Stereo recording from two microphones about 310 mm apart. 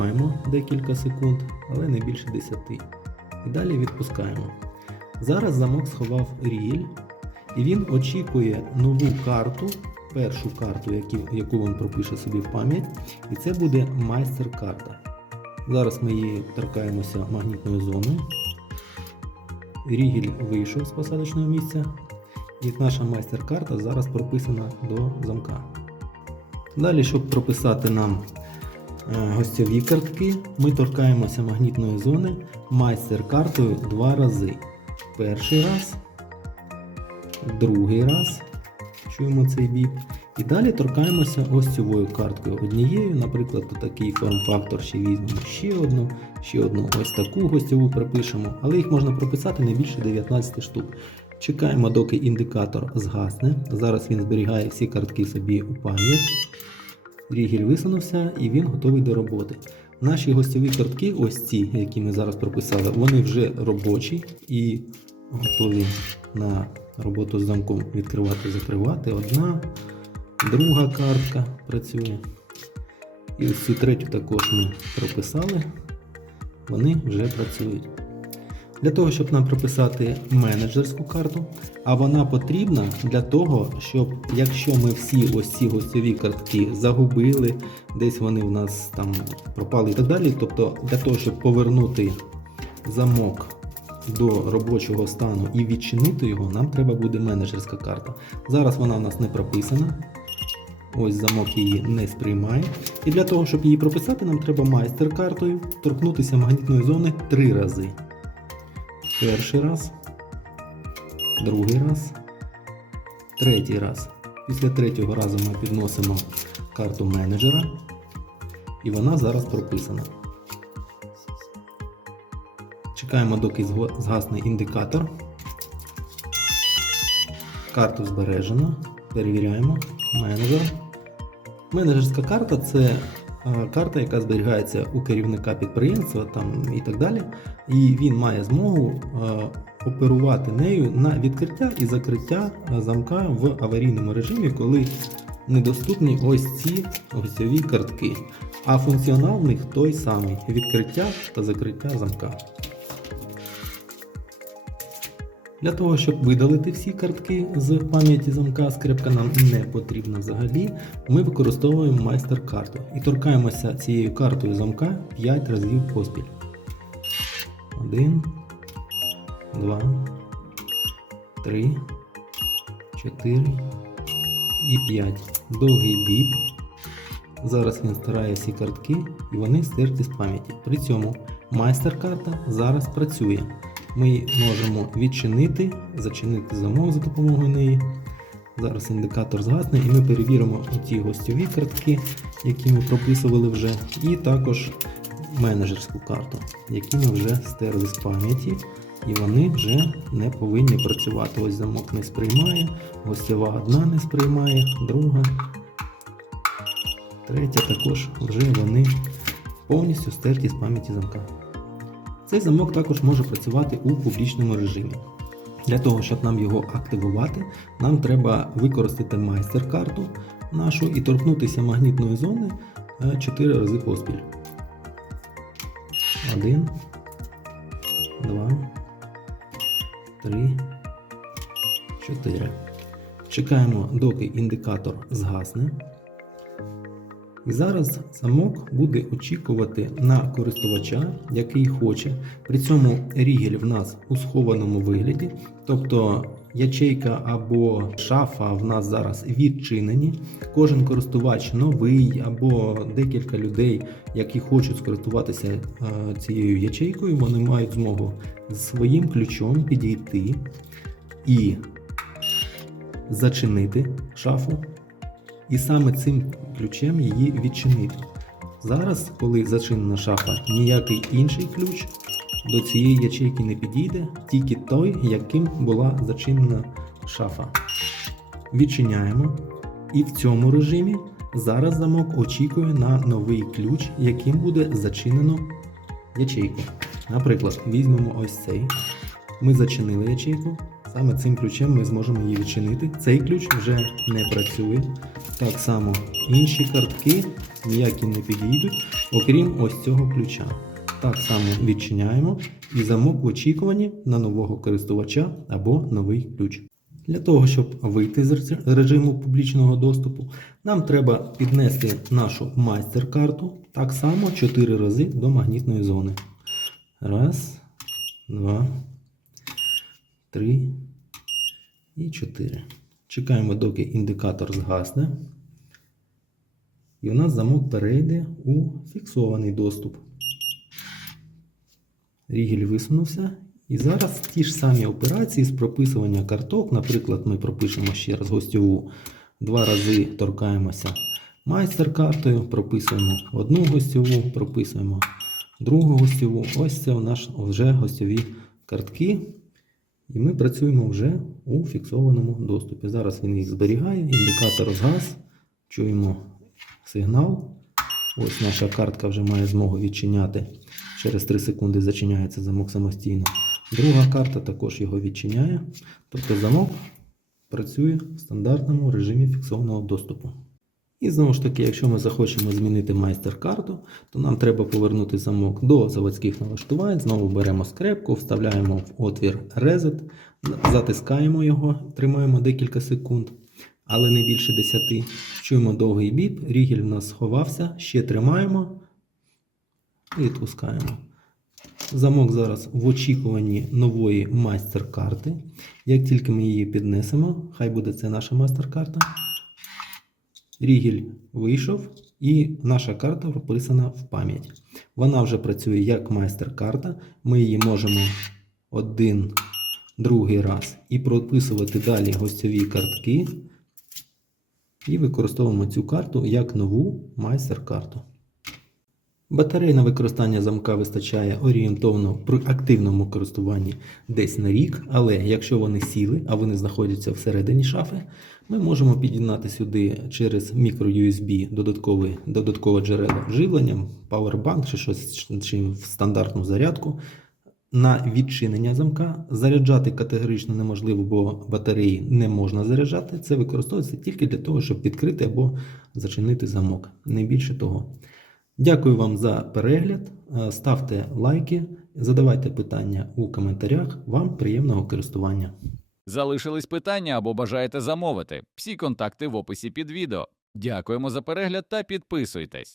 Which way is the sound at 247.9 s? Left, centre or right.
Right.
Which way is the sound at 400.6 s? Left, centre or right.
Right.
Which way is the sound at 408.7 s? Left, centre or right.
Right.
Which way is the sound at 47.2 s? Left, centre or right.
Right.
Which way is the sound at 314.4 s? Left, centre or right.
Right.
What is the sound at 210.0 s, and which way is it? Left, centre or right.
Speech, right.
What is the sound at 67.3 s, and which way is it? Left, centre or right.
Speech, right.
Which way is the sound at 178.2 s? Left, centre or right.
Right.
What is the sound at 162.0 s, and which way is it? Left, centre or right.
Speech, right.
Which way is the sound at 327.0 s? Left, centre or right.
Right.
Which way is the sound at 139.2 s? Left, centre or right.
Right.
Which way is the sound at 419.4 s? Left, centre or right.
Right.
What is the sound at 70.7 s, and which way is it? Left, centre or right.
Speech, right.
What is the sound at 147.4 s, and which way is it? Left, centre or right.
Speech, right.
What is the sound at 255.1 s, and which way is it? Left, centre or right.
Speech, right.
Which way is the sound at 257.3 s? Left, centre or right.
Right.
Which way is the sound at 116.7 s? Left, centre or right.
Right.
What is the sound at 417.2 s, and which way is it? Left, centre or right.
A man's voice, right.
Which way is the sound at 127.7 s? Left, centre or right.
Right.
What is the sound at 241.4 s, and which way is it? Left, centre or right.
Speech, right.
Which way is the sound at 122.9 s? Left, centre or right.
Right.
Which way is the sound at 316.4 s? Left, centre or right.
Right.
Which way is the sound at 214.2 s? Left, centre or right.
Right.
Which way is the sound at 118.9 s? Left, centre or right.
Right.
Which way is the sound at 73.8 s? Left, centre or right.
Right.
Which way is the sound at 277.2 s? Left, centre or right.
Right.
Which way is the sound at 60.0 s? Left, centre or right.
Right.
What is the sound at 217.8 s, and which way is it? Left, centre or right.
Speech, right.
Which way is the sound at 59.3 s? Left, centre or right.
Right.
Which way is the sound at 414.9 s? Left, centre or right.
Right.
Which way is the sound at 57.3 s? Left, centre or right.
Right.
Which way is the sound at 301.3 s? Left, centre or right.
Right.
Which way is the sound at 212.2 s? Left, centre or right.
Right.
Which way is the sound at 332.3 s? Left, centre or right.
Right.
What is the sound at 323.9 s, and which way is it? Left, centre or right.
Speech, right.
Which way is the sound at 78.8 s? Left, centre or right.
Right.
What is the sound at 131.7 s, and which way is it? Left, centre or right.
Speech, right.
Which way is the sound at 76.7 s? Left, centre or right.
Right.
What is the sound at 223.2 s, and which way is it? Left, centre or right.
Speech, right.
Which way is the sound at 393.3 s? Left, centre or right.
Right.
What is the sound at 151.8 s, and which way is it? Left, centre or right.
Speech, right.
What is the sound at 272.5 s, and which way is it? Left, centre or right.
Speech, right.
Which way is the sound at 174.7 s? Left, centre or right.
Right.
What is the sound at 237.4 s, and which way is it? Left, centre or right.
Speech, right.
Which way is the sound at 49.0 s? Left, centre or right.
Centre.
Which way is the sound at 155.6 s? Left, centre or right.
Right.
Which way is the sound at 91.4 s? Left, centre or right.
Right.